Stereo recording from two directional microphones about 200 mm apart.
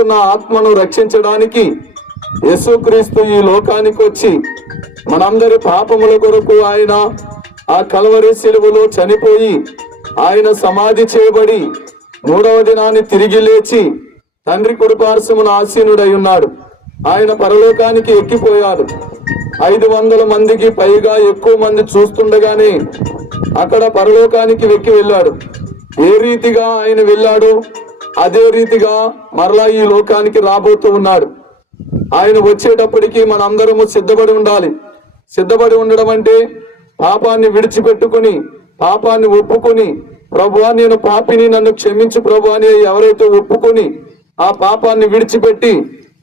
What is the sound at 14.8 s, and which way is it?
A man's voice, 35° left (ahead or behind).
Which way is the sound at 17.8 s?
10° left (ahead or behind).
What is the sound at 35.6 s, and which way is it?
Speech, 20° left (ahead or behind).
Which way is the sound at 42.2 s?
35° left (ahead or behind).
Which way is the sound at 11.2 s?
30° left (ahead or behind).